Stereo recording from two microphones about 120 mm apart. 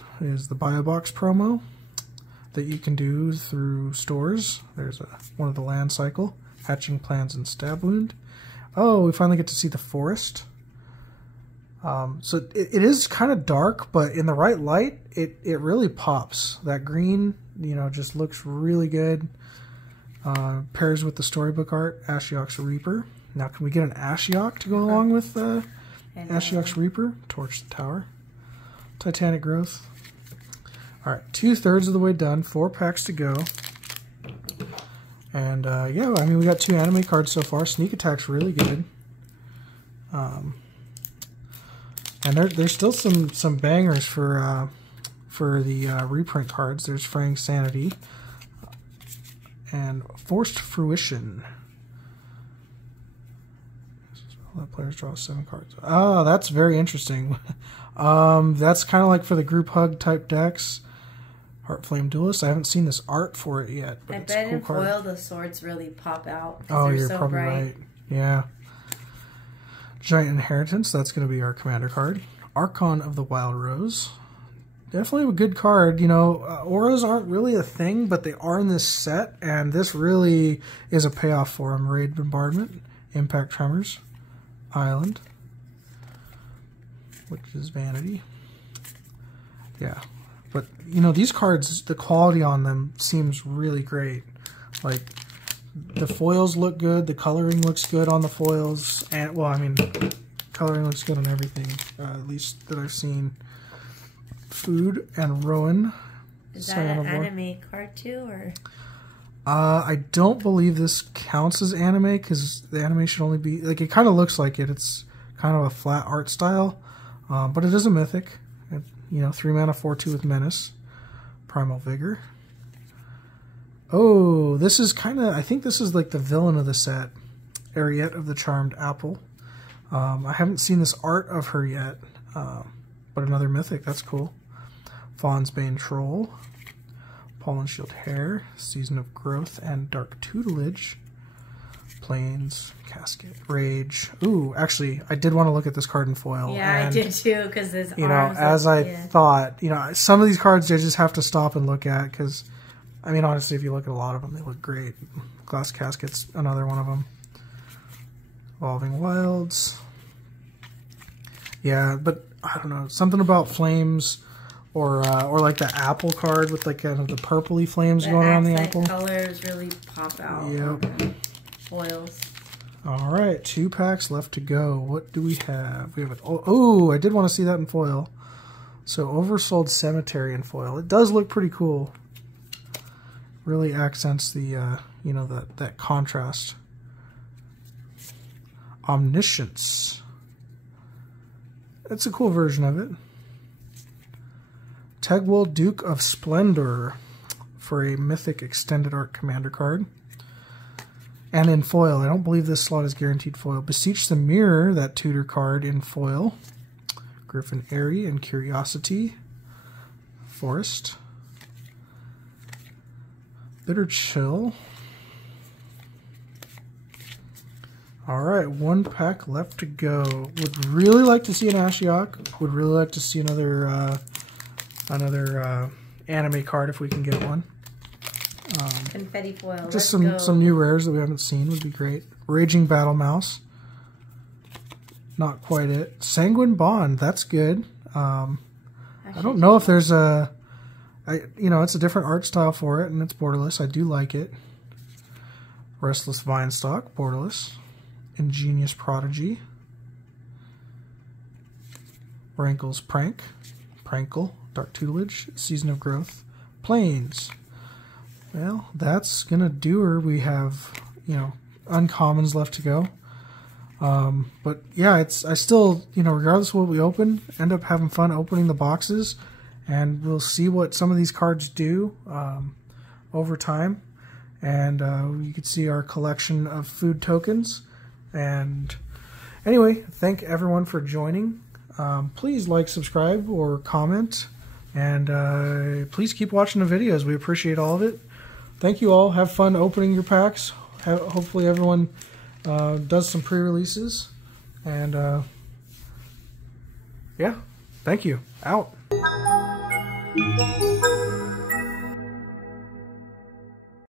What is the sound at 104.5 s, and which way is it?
Speech, 30° right (ahead or behind).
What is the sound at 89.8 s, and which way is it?
Speech, 35° right (ahead or behind).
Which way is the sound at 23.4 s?
25° right (ahead or behind).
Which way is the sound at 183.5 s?
30° right (ahead or behind).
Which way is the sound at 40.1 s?
55° right (ahead or behind).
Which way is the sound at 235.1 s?
40° right (ahead or behind).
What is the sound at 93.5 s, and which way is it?
Speech, 50° right (ahead or behind).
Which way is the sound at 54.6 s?
50° right (ahead or behind).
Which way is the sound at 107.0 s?
90° left.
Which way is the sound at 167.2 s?
65° right (ahead or behind).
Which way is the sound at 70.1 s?
35° right (ahead or behind).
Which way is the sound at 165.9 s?
5° left (ahead or behind).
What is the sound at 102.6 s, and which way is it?
Speech, 30° right (ahead or behind).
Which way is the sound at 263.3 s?
45° right (ahead or behind).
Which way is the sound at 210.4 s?
40° right (ahead or behind).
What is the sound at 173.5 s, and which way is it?
Speech, 40° right (ahead or behind).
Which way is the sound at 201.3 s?
30° right (ahead or behind).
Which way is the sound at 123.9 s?
30° right (ahead or behind).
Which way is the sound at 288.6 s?
55° right (ahead or behind).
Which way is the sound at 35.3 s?
40° right (ahead or behind).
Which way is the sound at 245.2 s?
40° right (ahead or behind).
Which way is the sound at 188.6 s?
35° right (ahead or behind).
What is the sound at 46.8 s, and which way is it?
Speech, 45° right (ahead or behind).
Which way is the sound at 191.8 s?
30° right (ahead or behind).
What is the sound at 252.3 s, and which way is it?
A man's voice, 40° right (ahead or behind).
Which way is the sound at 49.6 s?
40° right (ahead or behind).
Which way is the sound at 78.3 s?
25° right (ahead or behind).